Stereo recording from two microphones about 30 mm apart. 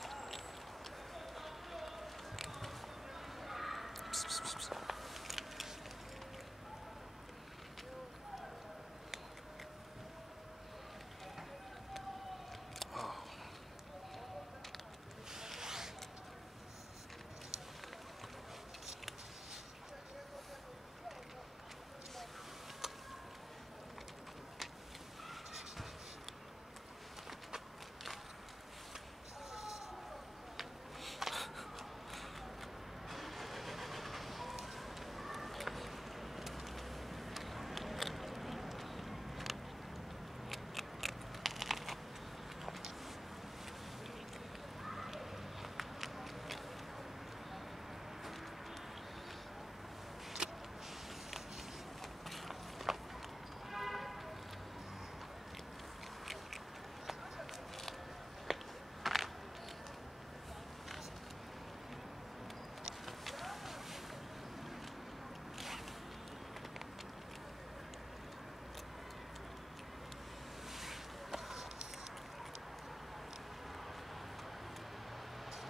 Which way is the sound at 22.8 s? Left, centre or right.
Centre.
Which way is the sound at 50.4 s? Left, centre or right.
Right.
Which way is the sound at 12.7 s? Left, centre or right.
Centre.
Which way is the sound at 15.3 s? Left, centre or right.
Centre.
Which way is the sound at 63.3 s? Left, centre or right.
Centre.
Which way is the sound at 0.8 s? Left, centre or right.
Centre.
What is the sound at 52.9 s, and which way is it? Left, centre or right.
Walk, centre.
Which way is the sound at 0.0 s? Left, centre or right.
Centre.